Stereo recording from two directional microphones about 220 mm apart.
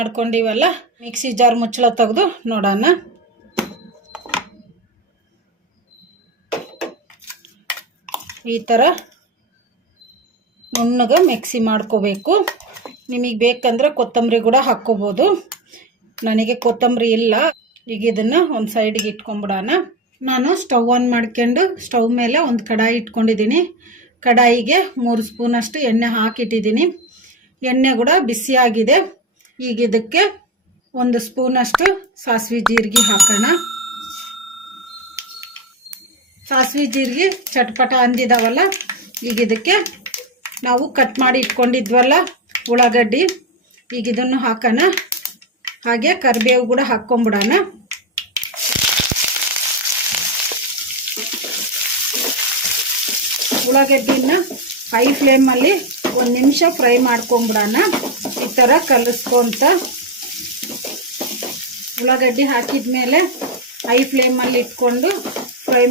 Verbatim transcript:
ಮಾಡ್ಕೊಂಡಿವಲ್ಲ, mixie jar ಮುಚ್ಚಳ ತೆಗೆದು ನೋಡೋಣ. ಈ ಥರ ನುಣ್ಣಗೆ ಮಿಕ್ಸಿ ಮಾಡ್ಕೋಬೇಕು. ನಿಮಗೆ ಬೇಕಂದ್ರೆ ಕೊತ್ತಂಬರಿ ಕೂಡ ಹಾಕ್ಕೋಬೋದು. ನನಗೆ ಕೊತ್ತಂಬರಿ ಇಲ್ಲ. ಈಗ ಇದನ್ನು ಒಂದು ಸೈಡಿಗೆ ಇಟ್ಕೊಂಡ್ಬಿಡೋಣ. ನಾನು ಸ್ಟವ್ ಆನ್ ಮಾಡ್ಕೊಂಡು ಸ್ಟವ್ ಮೇಲೆ ಒಂದು ಕಡಾಯಿ ಇಟ್ಕೊಂಡಿದ್ದೀನಿ. ಕಡಾಯಿಗೆ ಮೂರು ಸ್ಪೂನಷ್ಟು ಎಣ್ಣೆ ಹಾಕಿಟ್ಟಿದ್ದೀನಿ. ಎಣ್ಣೆ ಕೂಡ ಬಿಸಿಯಾಗಿದೆ. ಈಗ ಇದಕ್ಕೆ ಒಂದು ಸ್ಪೂನಷ್ಟು ಸಾಸಿವೆ ಜೀರಿಗೆ ಹಾಕೋಣ. ಸಾಸಿವೆ ಜೀರಿಗೆ ಚಟ್ಪಟ ಅಂದಿದಾವಲ್ಲ, ಈಗ ಇದಕ್ಕೆ ನಾವು ಕಟ್ ಮಾಡಿ ಇಟ್ಕೊಂಡಿದ್ವಲ್ಲ ಉಳ್ಳಾಗಡ್ಡಿ, ಈಗ ಇದನ್ನು ಹಾಕೋಣ. ಹಾಗೆ ಕರಿಬೇವು ಕೂಡ ಹಾಕ್ಕೊಂಬಿಡೋಣ. ಉಳ್ಳಾಗಡ್ಡಿನ ಹೈ ಫ್ಲೇಮಲ್ಲಿ ಒಂದು ನಿಮಿಷ ಫ್ರೈ ಮಾಡ್ಕೊಂಬಿಡೋಣ. ಈ ಥರ ಕಲಿಸ್ಕೊಂತ ಉಳ್ಳಾಗಡ್ಡಿ ಹಾಕಿದ ಮೇಲೆ ಹೈ ಫ್ಲೇಮಲ್ಲಿ ಇಟ್ಕೊಂಡು ಫ್ರೈ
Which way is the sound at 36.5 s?
40° right (ahead or behind).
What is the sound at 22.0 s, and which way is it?
A woman's voice, 35° right (ahead or behind).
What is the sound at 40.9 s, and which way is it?
A woman's voice, 35° right (ahead or behind).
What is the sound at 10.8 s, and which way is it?
A woman's voice, 40° right (ahead or behind).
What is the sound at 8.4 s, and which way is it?
A woman's voice, 40° right (ahead or behind).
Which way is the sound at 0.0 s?
30° right (ahead or behind).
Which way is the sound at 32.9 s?
Centre (ahead or behind).